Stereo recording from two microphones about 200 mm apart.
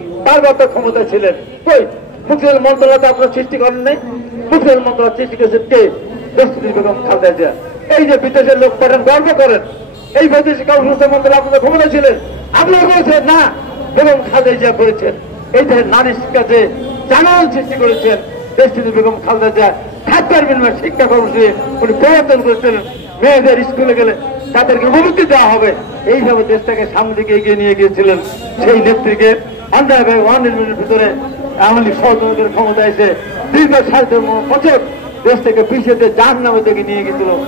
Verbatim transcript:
পার্বত্য ক্ষমতা ছিলেন। কই মুক্তিযুদ্ধ মন্ত্রণালয় আপনারা সৃষ্টি করেন নাই? মুক্তিযুদ্ধ মন্ত্রণালয় সৃষ্টি করেছেন কে? দেশনেত্রী বেগম খালেদা জিয়া। এই যে বিদেশের লোক পাঠান গর্ব করেন, এই বৈদেশিক কর্মসংস্থান মন্ত্রণালয় আপনাদের ক্ষমতা ছিলেন, আপনারা করেছেন না, বেগম খালেদা জিয়া করেছেন। এই যে নারী শিক্ষাতে জানান সৃষ্টি করেছেন দেশনেত্রী বেগম খালেদা জিয়া। খাদ্যের বিনিময়ে শিক্ষা কর্মসূচি উনি প্রবর্তন করেছিলেন। মেয়েদের স্কুলে গেলে তাদেরকে মুক্তি দেওয়া হবে, এইভাবে দেশটাকে সামনে দিকে এগিয়ে নিয়ে গিয়েছিলেন। সেই নেত্রীকে অন্যায়ভাবে অনির্মিতের ভিতরে আওয়ামী লীগ সহযোগীদের ক্ষমতা এসে দীর্ঘ সাড়ে তিন বছর দেশ থেকে পিছিয়ে জাহান্নামের দিকে নিয়ে গেছিল।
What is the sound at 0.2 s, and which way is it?
A man's voice, 40° left (ahead or behind).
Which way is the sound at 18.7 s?
45° left (ahead or behind).